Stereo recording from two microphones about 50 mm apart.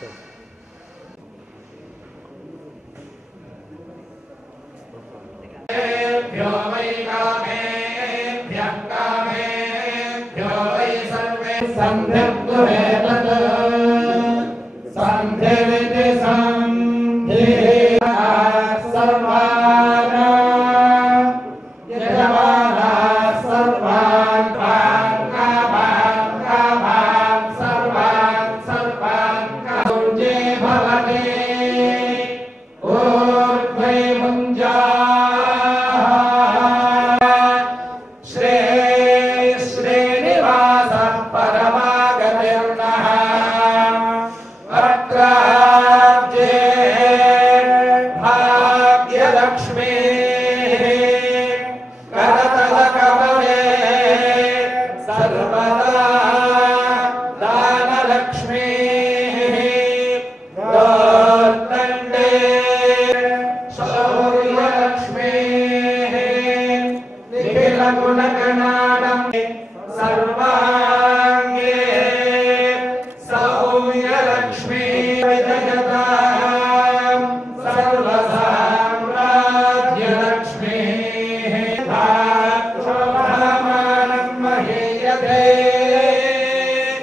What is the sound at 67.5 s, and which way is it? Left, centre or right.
Chant, centre.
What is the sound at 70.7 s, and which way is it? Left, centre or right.
Chant, centre.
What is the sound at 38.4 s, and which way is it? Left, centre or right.
Chant, centre.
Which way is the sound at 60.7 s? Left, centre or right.
Right.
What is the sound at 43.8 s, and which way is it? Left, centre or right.
Brass instrument, centre.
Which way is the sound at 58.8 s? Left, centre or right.
Centre.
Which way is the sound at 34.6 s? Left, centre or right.
Centre.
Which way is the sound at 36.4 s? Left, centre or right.
Centre.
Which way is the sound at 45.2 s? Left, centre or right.
Centre.